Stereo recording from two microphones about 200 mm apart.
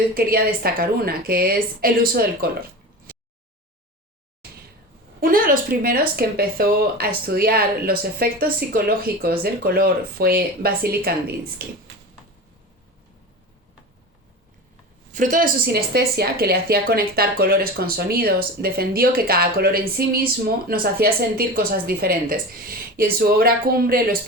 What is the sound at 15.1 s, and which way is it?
Speech, 40° right (ahead or behind).